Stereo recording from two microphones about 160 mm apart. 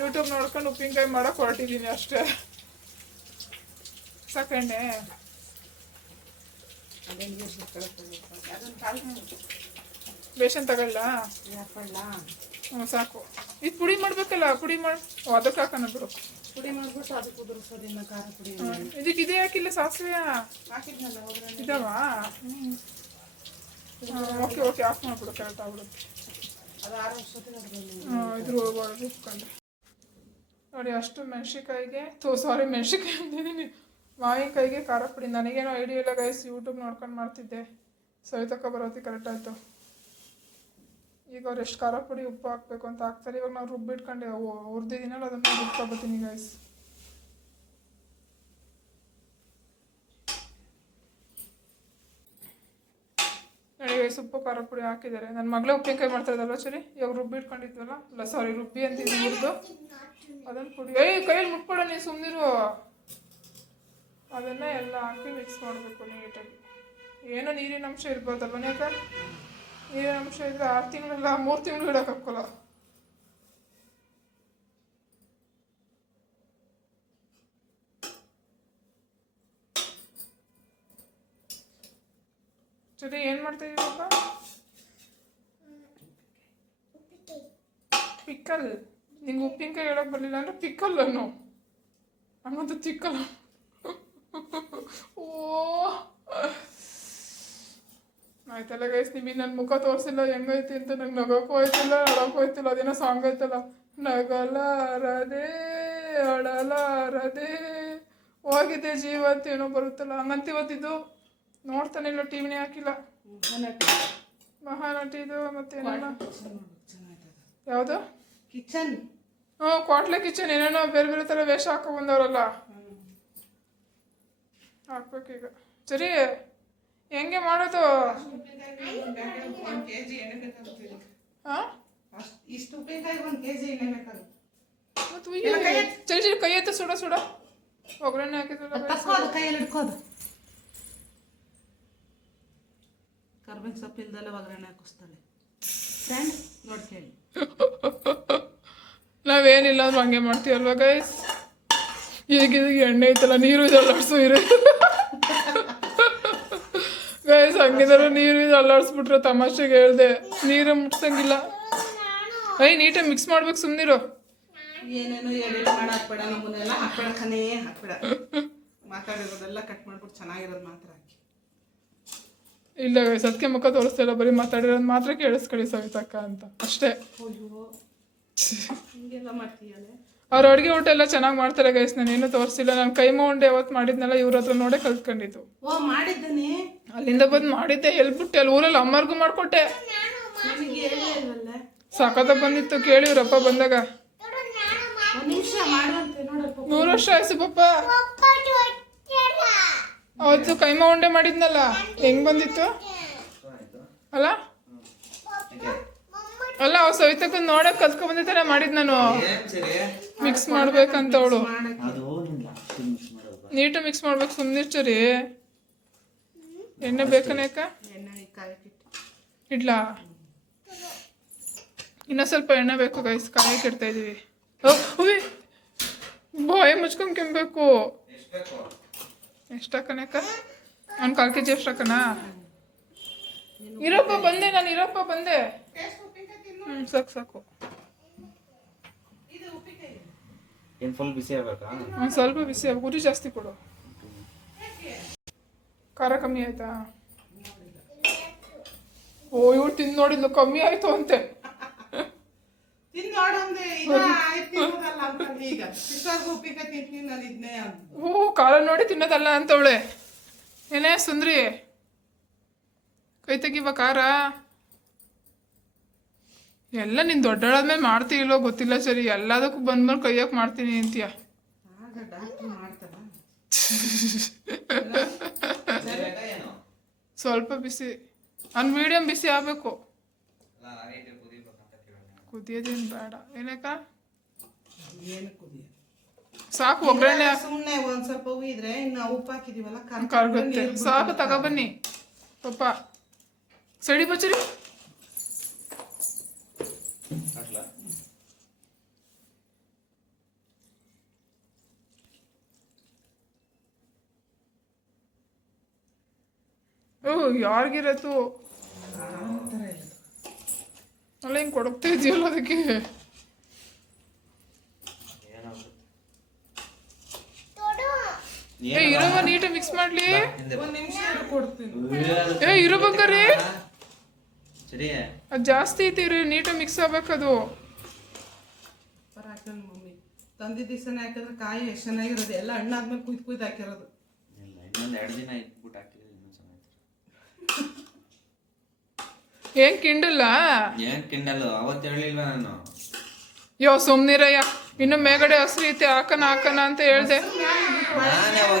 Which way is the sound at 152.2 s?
10° right (ahead or behind).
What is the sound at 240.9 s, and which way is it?
Speech, 30° right (ahead or behind).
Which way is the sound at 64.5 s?
10° right (ahead or behind).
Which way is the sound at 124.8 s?
5° right (ahead or behind).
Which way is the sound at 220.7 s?
80° left.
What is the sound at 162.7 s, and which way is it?
A woman's voice, 5° right (ahead or behind).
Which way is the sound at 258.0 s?
10° right (ahead or behind).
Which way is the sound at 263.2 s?
Centre (ahead or behind).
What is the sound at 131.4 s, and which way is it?
Speech, centre (ahead or behind).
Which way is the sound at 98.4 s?
10° right (ahead or behind).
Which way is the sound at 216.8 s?
5° right (ahead or behind).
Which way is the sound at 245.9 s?
10° right (ahead or behind).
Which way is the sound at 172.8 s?
5° right (ahead or behind).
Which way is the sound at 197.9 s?
40° left (ahead or behind).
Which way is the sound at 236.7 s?
15° left (ahead or behind).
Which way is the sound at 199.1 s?
40° left (ahead or behind).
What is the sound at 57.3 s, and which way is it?
A woman's voice, 15° right (ahead or behind).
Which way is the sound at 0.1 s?
20° right (ahead or behind).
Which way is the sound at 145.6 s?
10° right (ahead or behind).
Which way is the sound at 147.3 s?
Centre (ahead or behind).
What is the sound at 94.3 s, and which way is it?
Babbling, 10° right (ahead or behind).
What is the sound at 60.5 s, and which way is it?
A woman's voice, 10° right (ahead or behind).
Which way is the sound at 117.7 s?
10° right (ahead or behind).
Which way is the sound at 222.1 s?
5° right (ahead or behind).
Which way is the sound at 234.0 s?
Centre (ahead or behind).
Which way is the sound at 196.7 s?
20° right (ahead or behind).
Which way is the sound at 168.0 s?
5° right (ahead or behind).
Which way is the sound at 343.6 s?
Centre (ahead or behind).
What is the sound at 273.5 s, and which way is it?
Speech, 5° left (ahead or behind).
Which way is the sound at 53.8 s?
Centre (ahead or behind).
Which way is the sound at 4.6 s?
20° right (ahead or behind).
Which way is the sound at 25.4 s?
20° right (ahead or behind).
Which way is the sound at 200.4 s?
10° right (ahead or behind).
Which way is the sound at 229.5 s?
Centre (ahead or behind).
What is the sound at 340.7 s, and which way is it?
Speech, 50° left (ahead or behind).